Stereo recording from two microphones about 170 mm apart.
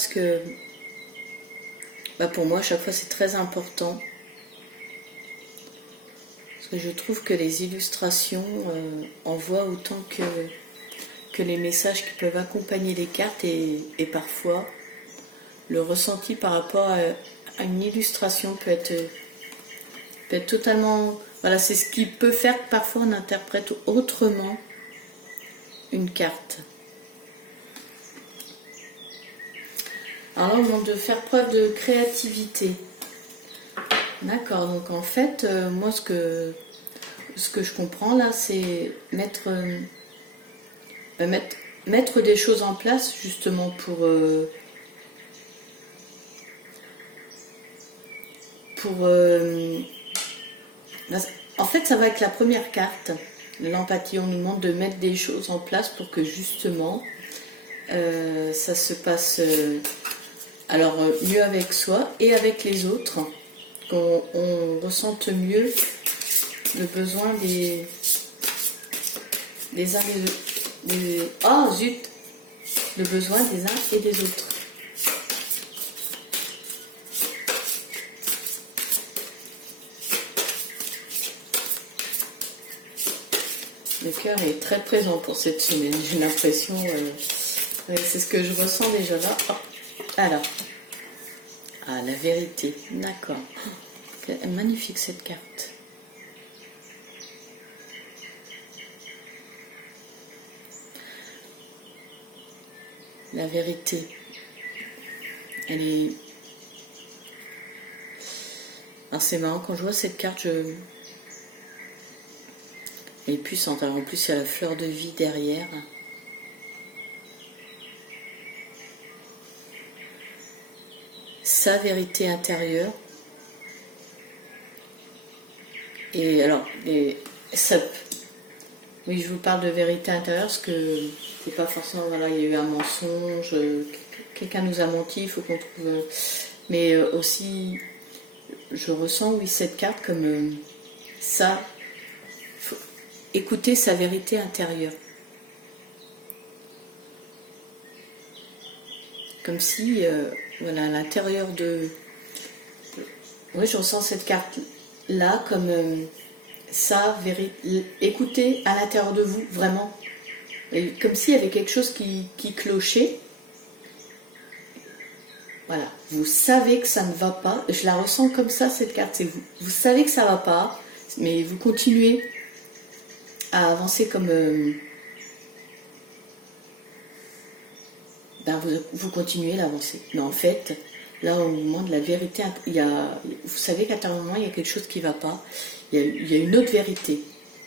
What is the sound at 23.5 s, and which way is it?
Speech, 75° right (ahead or behind).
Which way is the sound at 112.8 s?
70° right (ahead or behind).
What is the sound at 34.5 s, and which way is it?
Speech, 75° right (ahead or behind).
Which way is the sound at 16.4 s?
75° right (ahead or behind).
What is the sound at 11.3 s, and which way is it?
A woman's voice, 70° right (ahead or behind).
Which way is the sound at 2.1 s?
65° right (ahead or behind).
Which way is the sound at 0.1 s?
70° right (ahead or behind).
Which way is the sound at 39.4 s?
65° right (ahead or behind).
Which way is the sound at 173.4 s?
70° right (ahead or behind).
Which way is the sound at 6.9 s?
70° right (ahead or behind).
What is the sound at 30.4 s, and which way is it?
Speech, 80° right.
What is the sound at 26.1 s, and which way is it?
Speech, 75° right (ahead or behind).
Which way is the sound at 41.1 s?
70° right (ahead or behind).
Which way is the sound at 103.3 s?
70° right (ahead or behind).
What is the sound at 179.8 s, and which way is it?
A woman's voice, 60° right (ahead or behind).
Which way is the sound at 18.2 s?
80° right.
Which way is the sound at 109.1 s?
70° right (ahead or behind).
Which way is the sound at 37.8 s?
65° right (ahead or behind).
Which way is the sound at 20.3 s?
75° right (ahead or behind).